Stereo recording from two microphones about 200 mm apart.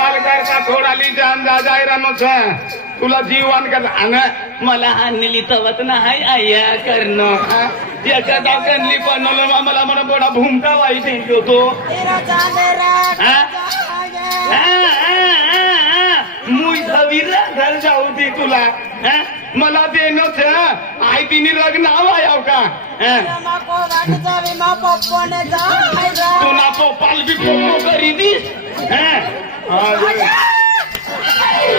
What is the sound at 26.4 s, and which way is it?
A man's voice, 40° left (ahead or behind).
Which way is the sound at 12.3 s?
20° right (ahead or behind).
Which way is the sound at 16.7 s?
40° left (ahead or behind).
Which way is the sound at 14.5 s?
45° left (ahead or behind).